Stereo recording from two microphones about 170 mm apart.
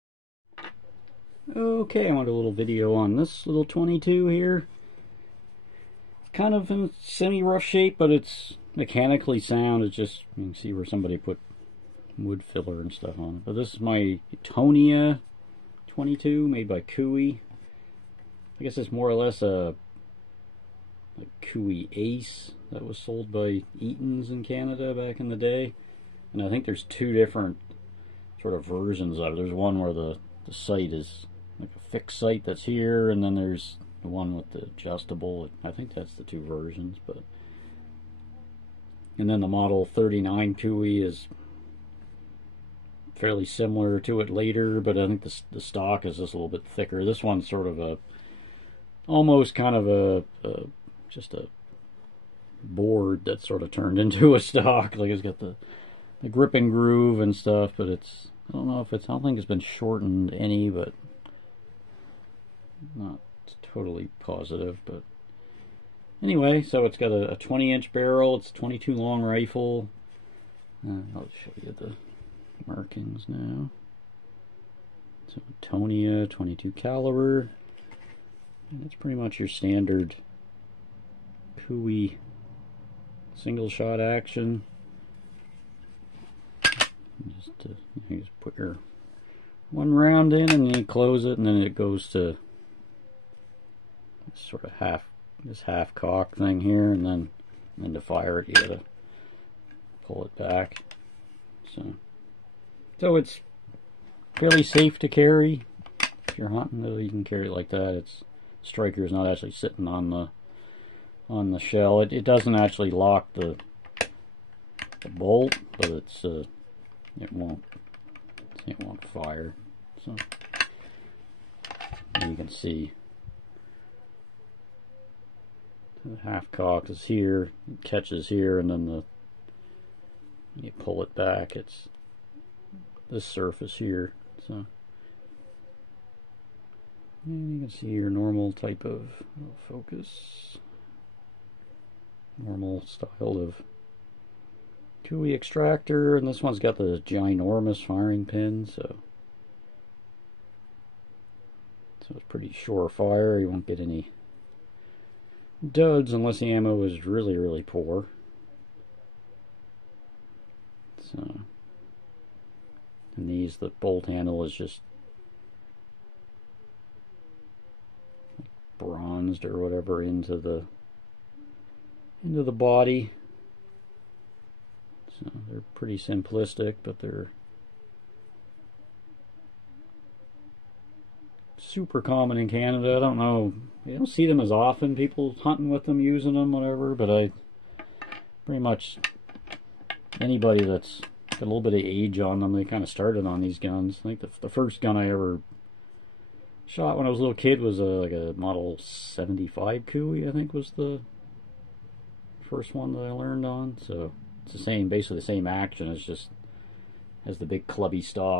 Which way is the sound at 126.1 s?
30° left (ahead or behind).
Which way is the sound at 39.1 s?
35° left (ahead or behind).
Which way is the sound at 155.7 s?
25° left (ahead or behind).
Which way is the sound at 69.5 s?
35° left (ahead or behind).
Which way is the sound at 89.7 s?
25° left (ahead or behind).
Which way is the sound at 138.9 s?
25° left (ahead or behind).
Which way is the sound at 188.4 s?
30° left (ahead or behind).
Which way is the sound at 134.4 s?
25° left (ahead or behind).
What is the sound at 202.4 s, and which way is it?
Speech, 30° left (ahead or behind).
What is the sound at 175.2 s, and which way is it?
Speech, 30° left (ahead or behind).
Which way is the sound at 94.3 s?
25° left (ahead or behind).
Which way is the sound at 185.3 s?
35° left (ahead or behind).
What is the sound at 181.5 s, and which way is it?
Speech, 25° left (ahead or behind).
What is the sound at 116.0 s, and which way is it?
Speech, 30° left (ahead or behind).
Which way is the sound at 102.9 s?
40° left (ahead or behind).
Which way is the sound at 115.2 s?
30° left (ahead or behind).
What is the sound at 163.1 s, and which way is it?
Speech, 25° left (ahead or behind).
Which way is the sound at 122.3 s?
30° left (ahead or behind).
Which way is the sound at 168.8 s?
25° left (ahead or behind).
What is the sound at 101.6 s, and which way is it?
Speech, 35° left (ahead or behind).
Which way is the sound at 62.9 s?
35° left (ahead or behind).